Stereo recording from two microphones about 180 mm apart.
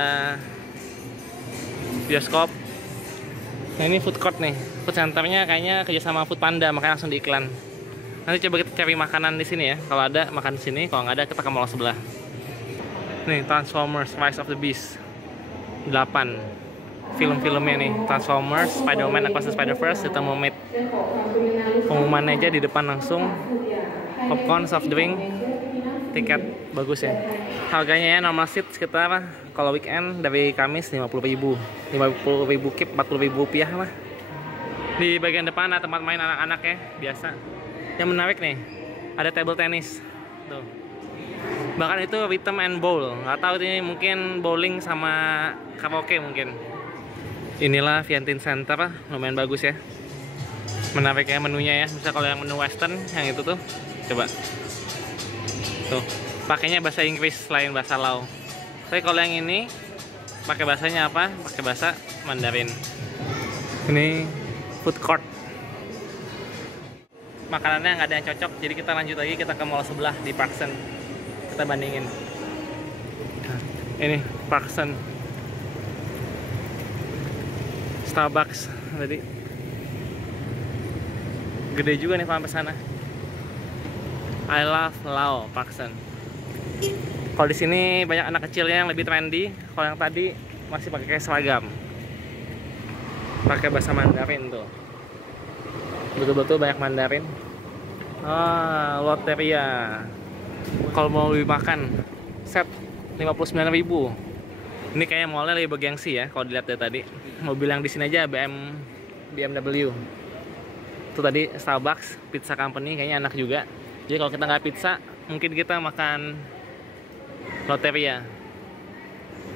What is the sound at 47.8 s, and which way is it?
Speech, 10° right (ahead or behind).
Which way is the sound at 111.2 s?
15° right (ahead or behind).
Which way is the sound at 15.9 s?
10° right (ahead or behind).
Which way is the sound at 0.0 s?
5° right (ahead or behind).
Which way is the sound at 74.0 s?
5° right (ahead or behind).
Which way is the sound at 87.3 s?
15° right (ahead or behind).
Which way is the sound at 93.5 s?
5° right (ahead or behind).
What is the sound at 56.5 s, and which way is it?
Speech, 5° right (ahead or behind).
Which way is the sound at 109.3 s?
20° right (ahead or behind).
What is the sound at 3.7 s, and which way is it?
Speech, 40° right (ahead or behind).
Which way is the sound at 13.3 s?
10° right (ahead or behind).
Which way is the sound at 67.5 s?
Centre (ahead or behind).